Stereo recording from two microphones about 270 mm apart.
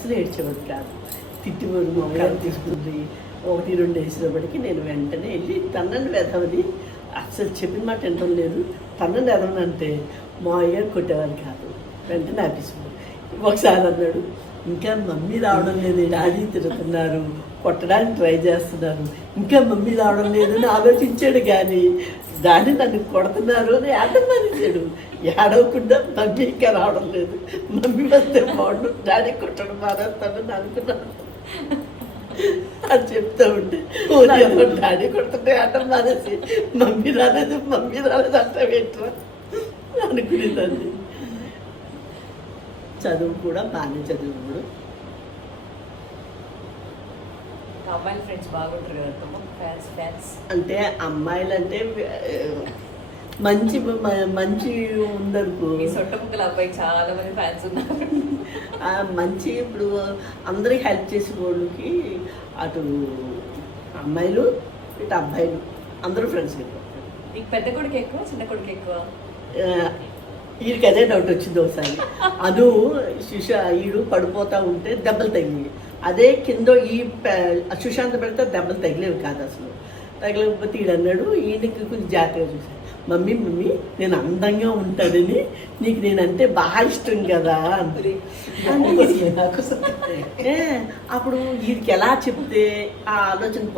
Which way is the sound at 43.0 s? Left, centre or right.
Centre.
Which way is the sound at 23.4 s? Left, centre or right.
Centre.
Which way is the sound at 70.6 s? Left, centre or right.
Centre.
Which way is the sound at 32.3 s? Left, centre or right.
Centre.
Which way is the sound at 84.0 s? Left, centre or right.
Centre.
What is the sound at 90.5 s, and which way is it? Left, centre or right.
A woman's voice, centre.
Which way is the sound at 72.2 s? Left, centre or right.
Right.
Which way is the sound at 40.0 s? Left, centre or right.
Centre.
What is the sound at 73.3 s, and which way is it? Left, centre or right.
A woman's voice, centre.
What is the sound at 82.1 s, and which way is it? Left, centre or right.
A woman's voice, centre.